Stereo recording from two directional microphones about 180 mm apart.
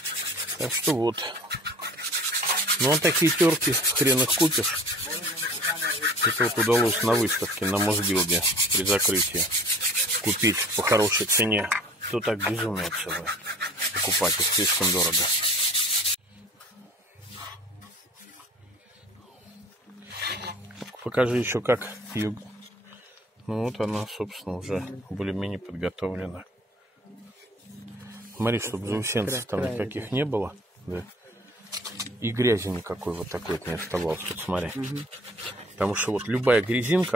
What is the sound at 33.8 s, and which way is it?
Rub, 10° left (ahead or behind).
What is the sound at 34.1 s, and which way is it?
Speech, 10° right (ahead or behind).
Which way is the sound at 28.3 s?
15° right (ahead or behind).